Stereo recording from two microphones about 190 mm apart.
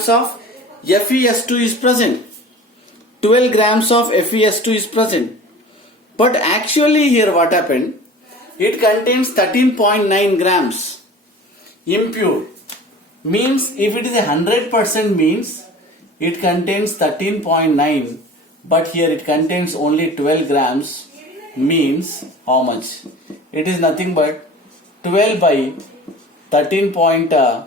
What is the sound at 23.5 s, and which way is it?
Speech, 40° left (ahead or behind).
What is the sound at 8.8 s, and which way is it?
Speech, 50° left (ahead or behind).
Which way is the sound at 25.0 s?
40° left (ahead or behind).